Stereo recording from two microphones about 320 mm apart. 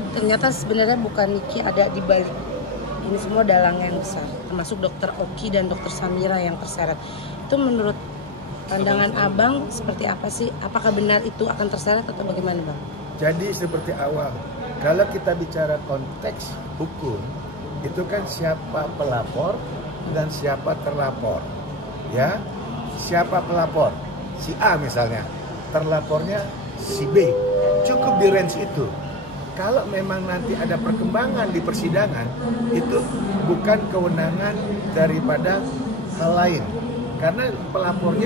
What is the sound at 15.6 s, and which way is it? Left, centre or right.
Speech, centre.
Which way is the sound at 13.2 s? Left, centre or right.
Centre.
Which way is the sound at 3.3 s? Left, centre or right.
Centre.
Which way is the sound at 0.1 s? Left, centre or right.
Centre.